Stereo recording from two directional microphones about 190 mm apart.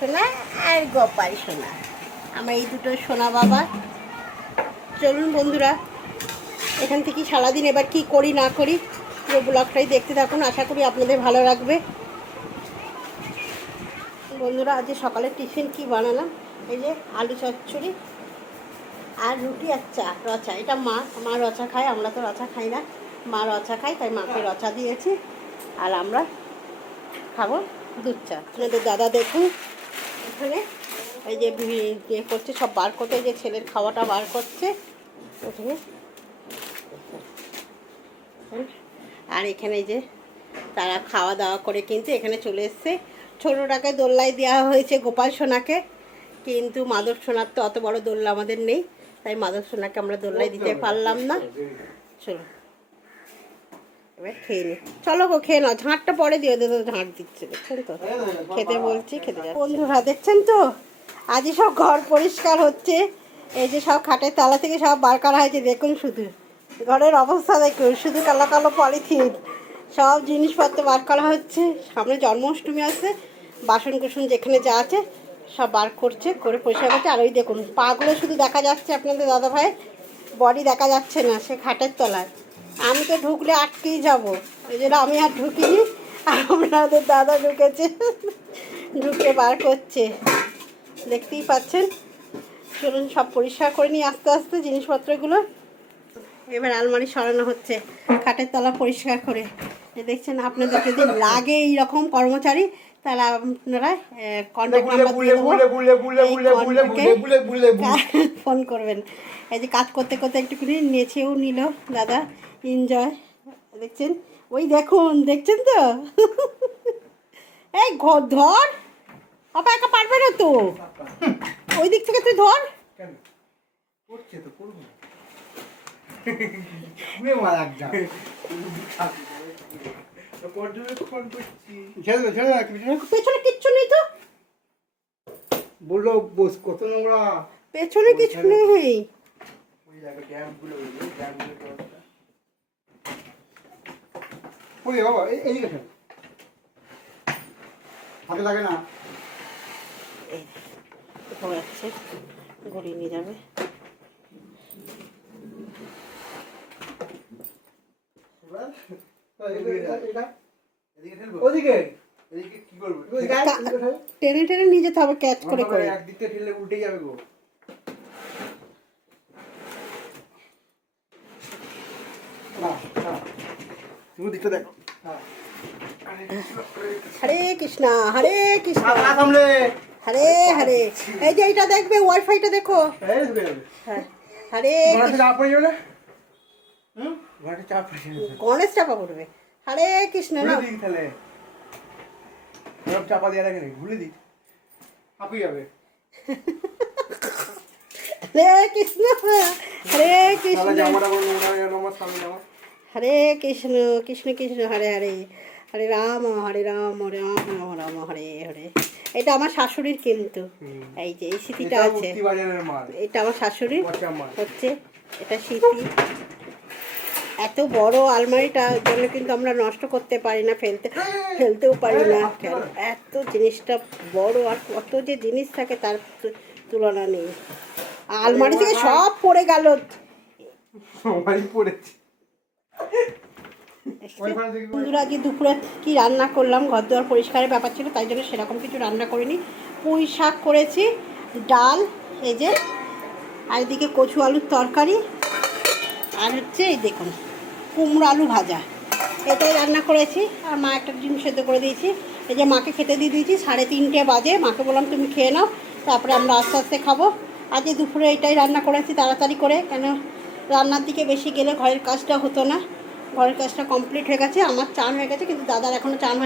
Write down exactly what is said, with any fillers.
সোনা আর গোপাল সোনা, আমরা এই দুটো সোনা বাবা। চলুন বন্ধুরা, এখান থেকে সারাদিন এবার কি করি না করি পুরো ব্লগটাই দেখতে থাকুন, আশা করি আপনাদের ভালো লাগবে। বন্ধুরা, আজ সকালে টিফিন কি বানালাম, এই যে আলু চচ্চড়ি আর রুটি আর চা, রচা। এটা মা মা রচা খায়, আমরা তো রচা খাই না, মা রচা খায়, তাই মাকে রচা দিয়েছি। আর আমরা খাবো দুধ চা। আপনাদের দাদা দেখুন এখানে এই যে ইয়ে করছে, সব বার করতে, যে ছেলের খাওয়াটা বার করছে এখানে। আর এখানে যে তারা খাওয়া দাওয়া করে কিন্তু এখানে চলে এসছে। ছোটোটাকে দোল্লায় দেওয়া হয়েছে গোপাল সোনাকে, কিন্তু মাধব সোনার তো অত বড় দোল্লা আমাদের নেই, তাই মাধব সোনাকে আমরা দোল্লায় দিতে পারলাম না। চলো এবার খেয়ে নি, চলো গো খেয়ে নাও, ঝাঁটটা পরে দিয়ে দে, ঝাঁট দিচ্ছে দেখছেন তো, খেতে বলছি খেতে যাচ্ছে। বন্ধুরা দেখছেন তো, আজই সব ঘর পরিষ্কার হচ্ছে, এই যে সব খাটের তালা থেকে সব বার করা হয়েছে। দেখুন শুধু ঘরের অবস্থা দেখুন, শুধু কালো কালো পলিথিন, সব জিনিসপত্র বার করা হচ্ছে। সামনে জন্মাষ্টমী আছে, বাসন কুসন যেখানে যা আছে সব বার করছে, করে পরিষ্কার করছে। আর ওই দেখুন পাগুলো শুধু দেখা যাচ্ছে, আপনাদের দাদা ভাই বডি দেখা যাচ্ছে না, সে খাটের তলায়। আমি তো ঢুকলে আটকেই যাবো, ওই জন্য আমি আর ঢুকিনি, আপনাদের দাদা ঢুকেছে, ঢুকে বার করছে, দেখতেই পাচ্ছেন। চলুন সব পরিষ্কার করে নিই আস্তে আস্তে জিনিসপত্রগুলো। এবার আলমারি সরানো হচ্ছে, খাটের তলা পরিষ্কার করে। দেখছেন, আপনাদের যদি লাগে এইরকম কর্মচারী, তাহলে আপনারা কন্ট্যাক্ট নাম্বার দিয়ে দেবো, ফোন করবেন। এই যে কাজ করতে করতে একটুখানি নেচেও নিল দাদা, এনজয়। দেখছেন, ওই দেখুন, দেখছেন তো, এই ঘর ধর, আপা একা পারবে না তো, ওই দিক থেকে তুই ধর। পেছনে কিচ্ছু নেই তো, বললো কত নোংরা, পেছনে কিছু নেই। হাতে লাগে না, যাচ্ছে গড়িয়ে নিয়ে যাবে। টেনে টেনে নিয়ে যেতে হবে, ক্যাচ করে করে। একদিক থেকে ঠেললে উল্টে যাবে গো। হরে কৃষ্ণ হরে কৃষ্ণ হরে হরে। এই যে এইটা দেখবে, ওয়াইফাইটা দেখো। হরে গণেশ চাপা পড়বে। হরে কৃষ্ণ না, চাপা দিয়ে রাখে ভুলে দিই, হাঁপি যাবে। হরে কৃষ্ণ হরে কৃষ্ণ হরে কৃষ্ণ কৃষ্ণ কৃষ্ণ হরে হরে, হরে রাম হরে রাম রাম রাম হরে হরে। এটা আমার শাশুড়ির, কিন্তু এই যে এই স্মৃতিটা আছে, এটা আমার শাশুড়ির হচ্ছে, এটা স্মৃতি। এত বড় আলমারিটা জন্য কিন্তু আমরা নষ্ট করতে পারি না, ফেলতে ফেলতেও পারি না, কেন এত জিনিসটা বড়, আর কত যে জিনিস থাকে তার তুলনা নেই। আলমারি থেকে সব পড়ে গেল, সবাই পড়েছে। বন্ধুরা, আজকে দুপুরে কি রান্না করলাম, ঘর দুয়ার পরিষ্কারের ব্যাপার ছিল, তাই জন্য সেরকম কিছু রান্না করিনি। পুঁই শাক করেছি, ডাল, এই যে, আর এদিকে কচু আলুর তরকারি, আর হচ্ছে এই দেখুন কুমড়ো আলু ভাজা, এটাই রান্না করেছি। আর মা একটা ডিম সেদ্ধ করে দিয়েছি। এই যে মাকে খেতে দিয়ে দিয়েছি, সাড়ে তিনটে বাজে, মাকে বললাম তুমি খেয়ে নাও, তারপরে আমরা আস্তে আস্তে খাবো। আজকে দুপুরে এটাই রান্না করেছি তাড়াতাড়ি করে, কেন রান্নার দিকে বেশি গেলে ঘরের কাজটা হতো না। ঘরের কাজটা কমপ্লিট হয়ে গেছে, আমার চান হয়ে গেছে, কিন্তু দাদার এখনও চান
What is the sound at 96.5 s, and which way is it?
Speech, centre (ahead or behind).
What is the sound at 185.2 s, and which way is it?
Speech, 65° right (ahead or behind).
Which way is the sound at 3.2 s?
10° right (ahead or behind).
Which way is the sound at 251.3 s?
10° right (ahead or behind).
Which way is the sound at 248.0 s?
Centre (ahead or behind).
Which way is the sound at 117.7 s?
10° right (ahead or behind).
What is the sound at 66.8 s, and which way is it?
Speech, centre (ahead or behind).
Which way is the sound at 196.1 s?
20° right (ahead or behind).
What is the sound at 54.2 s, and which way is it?
A woman's voice, 10° right (ahead or behind).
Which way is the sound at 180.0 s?
20° right (ahead or behind).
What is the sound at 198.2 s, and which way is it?
A woman's voice, 25° right (ahead or behind).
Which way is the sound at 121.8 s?
15° right (ahead or behind).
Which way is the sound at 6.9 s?
10° right (ahead or behind).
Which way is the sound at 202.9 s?
10° right (ahead or behind).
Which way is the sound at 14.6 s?
Centre (ahead or behind).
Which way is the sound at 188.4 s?
20° right (ahead or behind).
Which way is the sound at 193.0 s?
55° right (ahead or behind).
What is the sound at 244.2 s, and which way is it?
A woman's voice, 5° right (ahead or behind).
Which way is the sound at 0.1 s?
15° right (ahead or behind).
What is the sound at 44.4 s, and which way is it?
A woman's voice, centre (ahead or behind).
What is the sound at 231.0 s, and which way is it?
Speech, 15° left (ahead or behind).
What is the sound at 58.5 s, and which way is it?
A woman's voice, 5° left (ahead or behind).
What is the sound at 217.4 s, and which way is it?
Speech, 10° right (ahead or behind).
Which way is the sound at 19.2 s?
10° left (ahead or behind).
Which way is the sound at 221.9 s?
10° right (ahead or behind).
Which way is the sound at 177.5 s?
20° right (ahead or behind).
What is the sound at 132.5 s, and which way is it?
Speech, 45° right (ahead or behind).